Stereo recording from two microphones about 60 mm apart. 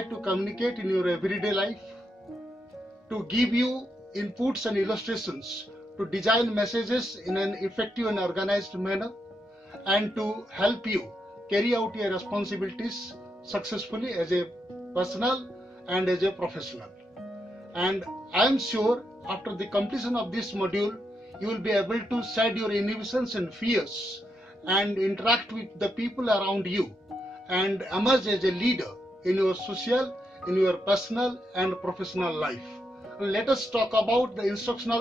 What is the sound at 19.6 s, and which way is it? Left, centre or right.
Speech, centre.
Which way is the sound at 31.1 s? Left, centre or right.
Centre.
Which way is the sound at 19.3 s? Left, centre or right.
Centre.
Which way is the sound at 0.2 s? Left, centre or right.
Centre.